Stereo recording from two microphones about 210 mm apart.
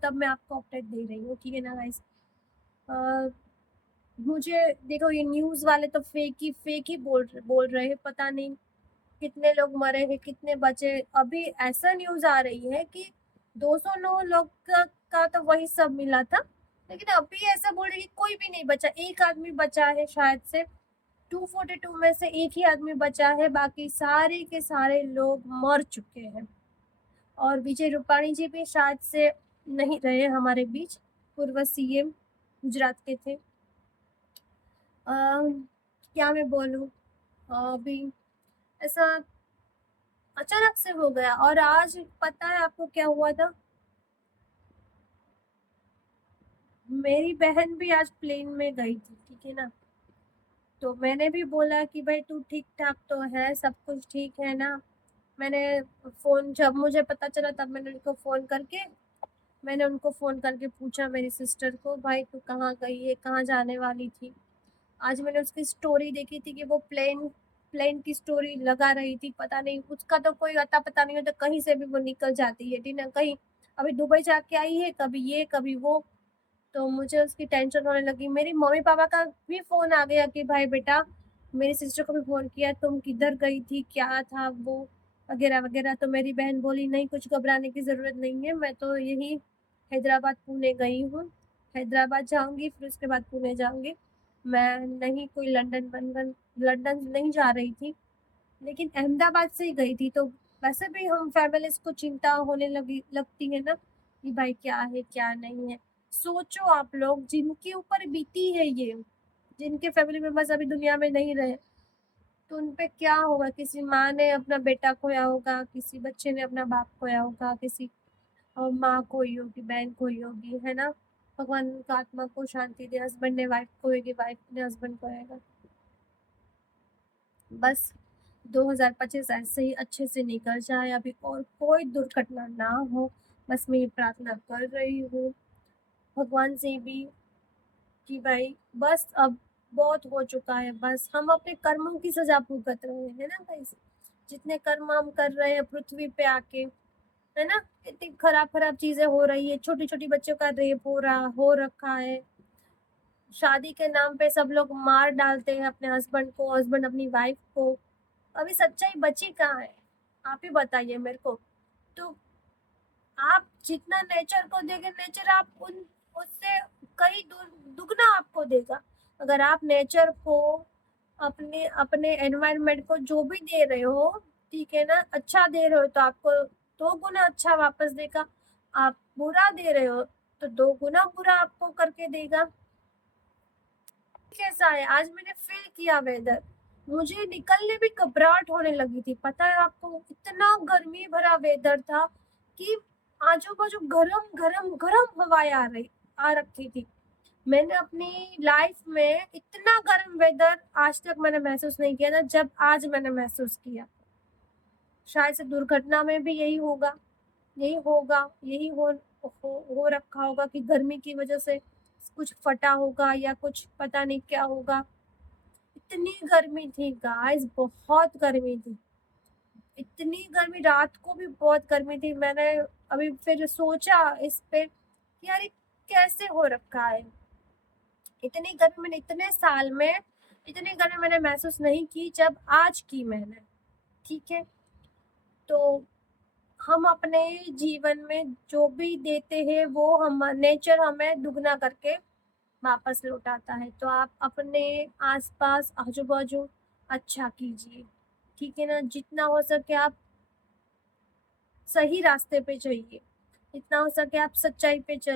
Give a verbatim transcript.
तब मैं आपको अपडेट दे रही हूँ, ठीक है ना गाइस। मुझे देखो ये न्यूज़ वाले तो फेक ही फेक ही बोल बोल रहे हैं, पता नहीं कितने लोग मरे हैं कितने बचे। अभी ऐसा न्यूज़ आ रही है कि दो सौ नौ लोग का, का तो वही सब मिला था, लेकिन अभी ऐसा बोल रहे कि कोई भी नहीं बचा, एक आदमी बचा है शायद से, दो सौ बयालीस में से एक ही आदमी बचा है, बाकी सारे के सारे लोग मर चुके हैं। और विजय रूपाणी जी भी शायद से नहीं रहे हमारे बीच, पूर्व सीएम गुजरात के थे। आ, क्या मैं बोलूँ, अभी ऐसा अचानक से हो गया। और आज पता है आपको क्या हुआ था, मेरी बहन भी आज प्लेन में गई थी, ठीक है ना। तो मैंने भी बोला कि भाई तू ठीक ठाक तो है, सब कुछ ठीक है ना। मैंने फ़ोन, जब मुझे पता चला तब मैंने उनको फ़ोन करके मैंने उनको फ़ोन करके पूछा मेरी सिस्टर को, भाई तू कहाँ गई है, कहाँ जाने वाली थी। आज मैंने उसकी स्टोरी देखी थी कि वो प्लेन प्लेन की स्टोरी लगा रही थी, पता नहीं उसका तो कोई अता पता नहीं होता, कहीं से भी वो निकल जाती है, ठीक ना। कहीं अभी दुबई जाके आई है, कभी ये कभी वो, तो मुझे उसकी टेंशन होने लगी। मेरी मम्मी पापा का भी फ़ोन आ गया कि भाई बेटा, मेरी सिस्टर को भी फ़ोन किया, तुम किधर गई थी, क्या था वो वगैरह वगैरह। तो मेरी बहन बोली नहीं, कुछ घबराने की ज़रूरत नहीं है, मैं तो यही हैदराबाद पुणे गई हूँ, हैदराबाद जाऊँगी फिर उसके बाद पुणे जाऊँगी, मैं नहीं कोई लंदन बंदन लंदन नहीं जा रही थी, लेकिन अहमदाबाद से ही गई थी। तो वैसे भी हम फैमिलीज को चिंता होने लगी लगती है ना कि भाई क्या है क्या नहीं है। सोचो आप लोग जिनके ऊपर बीती है ये, जिनके फैमिली मेम्बर्स अभी दुनिया में नहीं रहे, तो उन पे क्या होगा। किसी माँ ने अपना बेटा खोया होगा, किसी बच्चे ने अपना बाप खोया होगा, किसी माँ खोई होगी, बहन खोई होगी, है ना। भगवान उनका आत्मा को शांति दे। हस्बैंड ने वाइफ खोएगी, वाइफ ने हस्बैंड खोएगा। बस दो हज़ार पच्चीस ऐसे ही अच्छे से निकल जाए, अभी और कोई दुर्घटना ना हो, बस मैं ये प्रार्थना कर रही हूँ भगवान से भी कि भाई बस अब बहुत हो चुका है, बस हम अपने कर्मों की सजा भुगत रहे हैं ना गाइस। जितने कर्म हम कर रहे हैं पृथ्वी पे आके, है ना, इतनी खराब खराब चीज़ें हो रही है, छोटी छोटी बच्चों का रेप हो रहा हो रखा है, शादी के नाम पे सब लोग मार डालते हैं अपने हस्बैंड को, हस्बैंड अपनी वाइफ को। अभी सच्चाई बची कहाँ है, आप ही बताइए मेरे को। तो आप जितना नेचर को देंगे, नेचर आप उन उससे कई दुगना आपको देगा। अगर आप नेचर को, अपने अपने एनवायरनमेंट को जो भी दे रहे हो, ठीक है ना, अच्छा दे रहे हो तो आपको दो गुना अच्छा वापस देगा। आप बुरा दे रहे हो तो दो गुना बुरा आपको करके देगा। कैसा है, आज मैंने फील किया वेदर, मुझे निकलने भी घबराहट होने लगी थी। पता है आपको, इतना गर्मी भरा वेदर था कि आजू बाजू गरम गरम गरम हवाएं आ रही आ रखी थी। मैंने अपनी लाइफ में इतना गर्म वेदर आज तक मैंने महसूस नहीं किया था, जब आज मैंने महसूस किया। शायद से दुर्घटना में भी यही होगा, यही होगा यही हो हो, हो रखा होगा कि गर्मी की वजह से कुछ फटा होगा या कुछ पता नहीं क्या होगा। इतनी गर्मी थी गाइस, बहुत गर्मी थी, इतनी गर्मी, रात को भी बहुत गर्मी थी। मैंने अभी फिर सोचा इस पे कि यार कैसे हो रखा है, इतनी गर्मी मैंने इतने साल में इतनी गर्मी मैंने महसूस नहीं की जब आज की मैंने, ठीक है। तो हम अपने जीवन में जो भी देते हैं वो हम नेचर हमें दुगना करके वापस लौटाता है। तो आप अपने आसपास आजू बाजू अच्छा कीजिए, ठीक है ना। जितना हो सके आप सही रास्ते पे जाइए, जितना हो सके आप सच्चाई पे चलिए।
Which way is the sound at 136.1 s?
10° right (ahead or behind).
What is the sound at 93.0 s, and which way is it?
A woman's voice, centre (ahead or behind).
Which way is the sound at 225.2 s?
10° right (ahead or behind).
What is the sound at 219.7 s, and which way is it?
A woman's voice, 5° right (ahead or behind).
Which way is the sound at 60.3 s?
55° right (ahead or behind).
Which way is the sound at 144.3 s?
10° right (ahead or behind).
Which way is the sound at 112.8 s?
5° right (ahead or behind).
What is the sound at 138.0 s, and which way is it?
A woman's voice, 10° right (ahead or behind).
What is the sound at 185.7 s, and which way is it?
A woman's voice, 10° right (ahead or behind).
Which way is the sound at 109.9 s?
Centre (ahead or behind).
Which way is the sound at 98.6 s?
Centre (ahead or behind).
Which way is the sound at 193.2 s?
5° right (ahead or behind).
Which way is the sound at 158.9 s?
5° right (ahead or behind).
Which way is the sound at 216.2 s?
5° right (ahead or behind).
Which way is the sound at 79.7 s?
5° right (ahead or behind).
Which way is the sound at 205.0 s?
5° right (ahead or behind).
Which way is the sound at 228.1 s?
5° right (ahead or behind).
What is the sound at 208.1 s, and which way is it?
A woman's voice, 10° right (ahead or behind).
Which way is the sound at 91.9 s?
Centre (ahead or behind).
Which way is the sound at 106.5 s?
Centre (ahead or behind).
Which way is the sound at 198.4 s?
5° right (ahead or behind).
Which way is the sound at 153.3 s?
10° right (ahead or behind).